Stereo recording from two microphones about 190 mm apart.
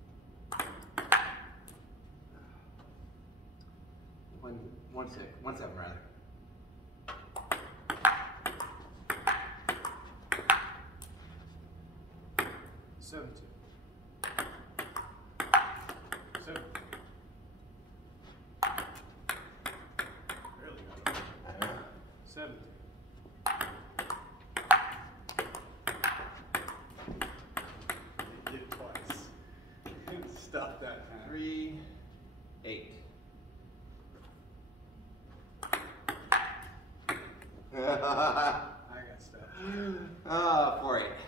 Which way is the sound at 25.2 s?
20° left (ahead or behind).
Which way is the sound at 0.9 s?
10° right (ahead or behind).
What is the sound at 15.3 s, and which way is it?
Ping, centre (ahead or behind).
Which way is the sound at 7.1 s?
5° left (ahead or behind).